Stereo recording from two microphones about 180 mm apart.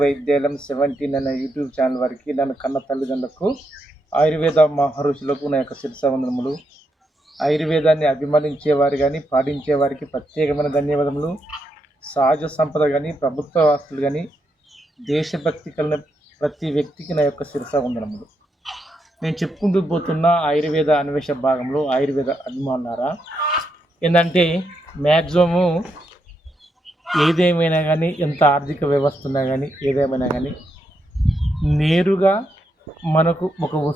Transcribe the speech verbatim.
వైద్యాలయం seventeen అనే YouTube channel వారికి, నన్ను కన్న తల్లిదండ్రులకు, ఆయుర్వేద మహర్షులకు నా యొక్క శిరసావందనములు. ఆయుర్వేదాన్ని అభిమానించేవారు కానీ పాటించేవారికి ప్రత్యేకమైన ధన్యవాదములు. సహజ సంపద కానీ ప్రభుత్వ ఆస్తులు కానీ దేశభక్తి కలిగిన ప్రతి వ్యక్తికి నా యొక్క శిరసావందనములు. నేను చెప్పుకుంటూ పోతున్న ఆయుర్వేద అన్వేషణ భాగంలో ఆయుర్వేద అభిమానులారా, ఏంటంటే మ్యాక్సిమము ఏదేమైనా కానీ, ఎంత ఆర్థిక వ్యవస్థ ఉన్నా కానీ, ఏదేమైనా కానీ నేరుగా మనకు ఒక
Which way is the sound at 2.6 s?
20° left (ahead or behind).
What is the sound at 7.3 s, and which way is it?
Speech, centre (ahead or behind).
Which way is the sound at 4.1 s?
5° left (ahead or behind).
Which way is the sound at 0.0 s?
5° left (ahead or behind).